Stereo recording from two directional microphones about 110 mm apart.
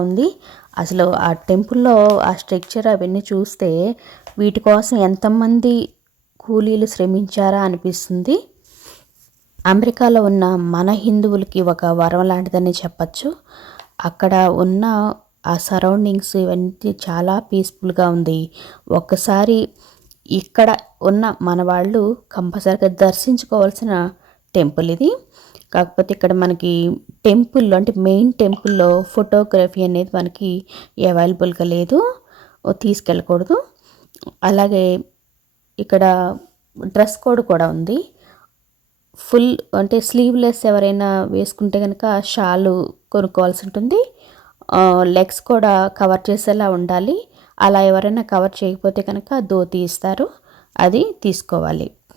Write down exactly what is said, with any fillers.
ఉంది. అసలు ఆ టెంపుల్లో ఆ స్ట్రక్చర్ అవన్నీ చూస్తే వీటి కోసం ఎంతమంది కూలీలు శ్రమించారా అనిపిస్తుంది. అమెరికాలో ఉన్న మన హిందువులకి ఒక వరం లాంటిదని చెప్పచ్చు. అక్కడ ఉన్న ఆ సరౌండింగ్స్ ఇవన్నీ చాలా పీస్ఫుల్గా ఉంది. ఒక్కసారి ఇక్కడ ఉన్న మన వాళ్ళు కంపల్సరీగా దర్శించుకోవాల్సిన టెంపుల్ ఇది. కాకపోతే ఇక్కడ మనకి టెంపుల్లో అంటే మెయిన్ టెంపుల్లో ఫోటోగ్రఫీ అనేది మనకి అవైలబుల్గా లేదు, తీసుకెళ్ళకూడదు. అలాగే ఇక్కడ డ్రెస్ కోడ్ కూడా ఉంది. ఫుల్ అంటే స్లీవ్లెస్ ఎవరైనా వేసుకుంటే కనుక షాలు కొనుక్కోవాల్సి ఉంటుంది. లెగ్స్ కూడా కవర్ చేసేలా ఉండాలి. అలా ఎవరైనా కవర్ చేయకపోతే కనుక ధోతి ఇస్తారు, అది తీసుకోవాలి.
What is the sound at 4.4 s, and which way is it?
Speech, 45° right (ahead or behind).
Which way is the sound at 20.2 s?
65° right (ahead or behind).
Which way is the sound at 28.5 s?
80° right.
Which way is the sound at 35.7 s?
55° right (ahead or behind).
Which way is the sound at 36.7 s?
35° right (ahead or behind).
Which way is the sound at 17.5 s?
45° right (ahead or behind).